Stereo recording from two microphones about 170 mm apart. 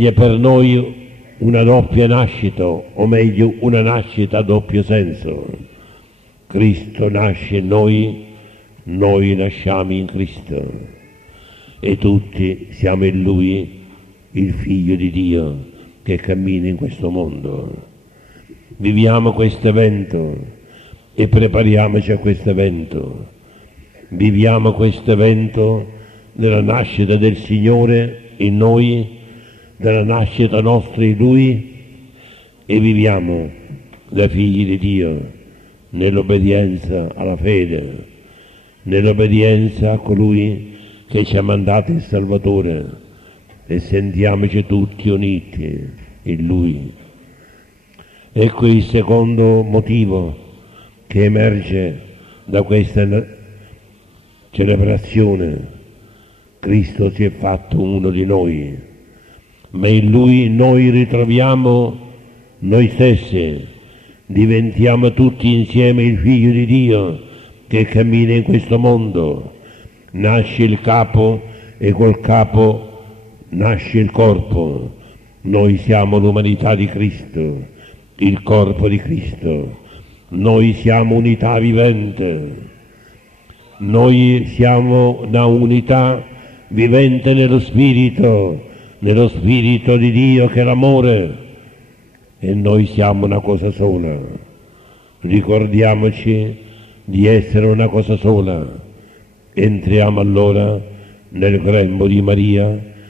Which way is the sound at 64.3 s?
55° right (ahead or behind).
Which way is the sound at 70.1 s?
50° right (ahead or behind).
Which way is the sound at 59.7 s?
35° right (ahead or behind).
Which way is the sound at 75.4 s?
55° right (ahead or behind).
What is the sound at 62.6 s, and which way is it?
A man's voice, 55° right (ahead or behind).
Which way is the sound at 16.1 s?
50° right (ahead or behind).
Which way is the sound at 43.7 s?
60° right (ahead or behind).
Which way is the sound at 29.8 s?
50° right (ahead or behind).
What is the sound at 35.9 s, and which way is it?
A man's voice, 35° right (ahead or behind).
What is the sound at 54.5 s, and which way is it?
A man's voice, 45° right (ahead or behind).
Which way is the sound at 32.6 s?
40° right (ahead or behind).